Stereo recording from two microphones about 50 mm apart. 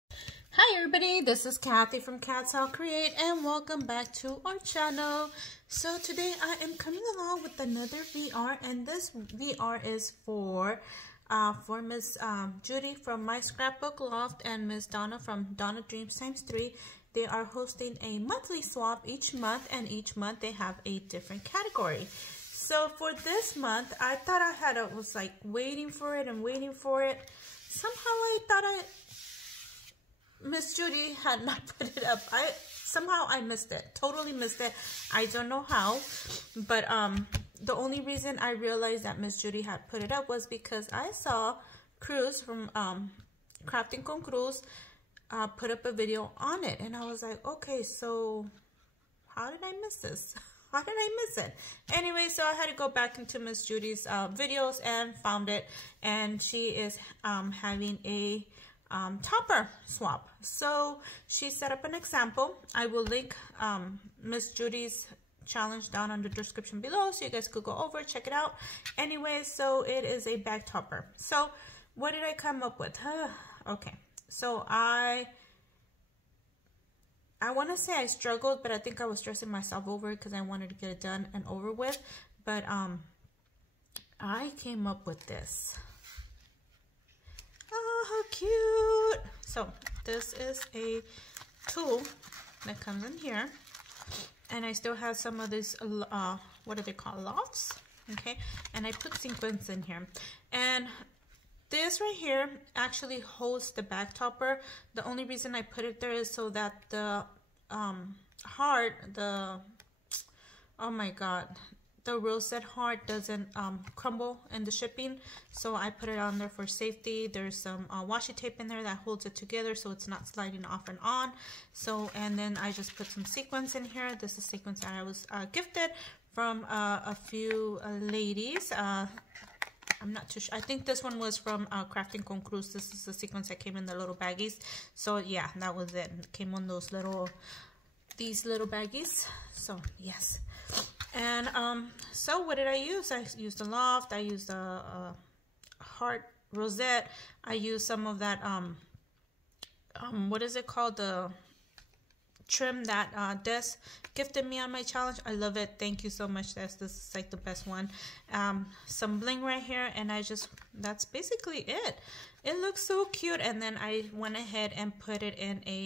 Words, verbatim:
Hi everybody, this is Kathy from Kat's How Create and welcome back to our channel. So today I am coming along with another V R, and this V R is for uh, for Miss um, Judy from My Scrapbook Loft and Miss Donna from Donna Dreams Times three. They are hosting a monthly swap each month, and each month they have a different category. So for this month, I thought I had a, was like waiting for it and waiting for it. Somehow I thought I Miss Judy had not put it up. I somehow I missed it. Totally missed it. I don't know how. But um the only reason I realized that Miss Judy had put it up was because I saw Cruz from um Crafting con Cruz uh put up a video on it, and I was like, okay, so how did I miss this? How did I miss it? Anyway, so I had to go back into Miss Judy's uh, videos and found it, and she is um having a Um, topper swap. So she set up an example. I will link um, Miss Judy's challenge down in the description below, so you guys could go over, check it out. Anyway, so it is a bag topper. So what did I come up with? Okay, so I I want to say I struggled, but I think I was stressing myself over because I wanted to get it done and over with. But um, I came up with this. Oh, how cute. So this is a tool that comes in here, and I still have some of these uh what do they call, lots, okay, and I put sequins in here, and this right here actually holds the bag topper. The only reason I put it there is so that the um heart, the oh my god the rosette heart doesn't um, crumble in the shipping, so I put it on there for safety. There's some uh, washi tape in there that holds it together so it's not sliding off and on. So, and then I just put some sequins in here. This is sequins that I was uh, gifted from uh, a few uh, ladies. Uh, I'm not too sure. I think this one was from uh, Crafting con Cruz. This is the sequence that came in the little baggies. So yeah, that was it. It came on those little, these little baggies. So yes. And um, so what did I use? I used a loft, I used a, a heart rosette, I used some of that, um, um, what is it called, the trim that uh, Des gifted me on my challenge. I love it. Thank you so much, Des. This is like the best one. Um, some bling right here, and I just, that's basically it. It looks so cute, and then I went ahead and put it in a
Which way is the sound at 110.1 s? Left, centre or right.
Left.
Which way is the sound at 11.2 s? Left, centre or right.
Left.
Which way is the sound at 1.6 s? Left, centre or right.
Left.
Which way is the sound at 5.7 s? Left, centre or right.
Centre.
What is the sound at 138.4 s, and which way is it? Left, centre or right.
A woman's voice, left.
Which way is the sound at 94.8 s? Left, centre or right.
Left.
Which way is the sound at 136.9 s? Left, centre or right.
Left.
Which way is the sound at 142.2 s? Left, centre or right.
Left.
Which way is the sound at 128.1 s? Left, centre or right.
Centre.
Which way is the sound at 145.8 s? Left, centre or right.
Left.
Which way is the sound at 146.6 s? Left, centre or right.
Centre.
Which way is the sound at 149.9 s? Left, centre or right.
Centre.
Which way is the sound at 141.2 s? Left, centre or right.
Left.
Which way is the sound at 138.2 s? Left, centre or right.
Centre.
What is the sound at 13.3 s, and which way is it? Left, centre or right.
A woman's voice, left.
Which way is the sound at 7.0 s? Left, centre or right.
Left.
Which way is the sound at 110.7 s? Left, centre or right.
Left.